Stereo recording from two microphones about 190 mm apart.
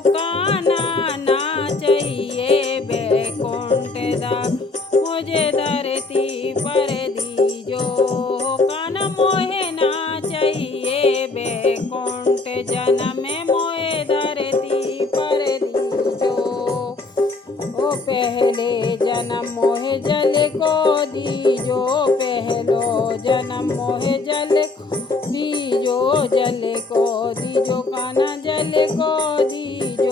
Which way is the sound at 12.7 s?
30° left (ahead or behind).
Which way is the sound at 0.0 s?
30° left (ahead or behind).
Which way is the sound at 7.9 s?
30° left (ahead or behind).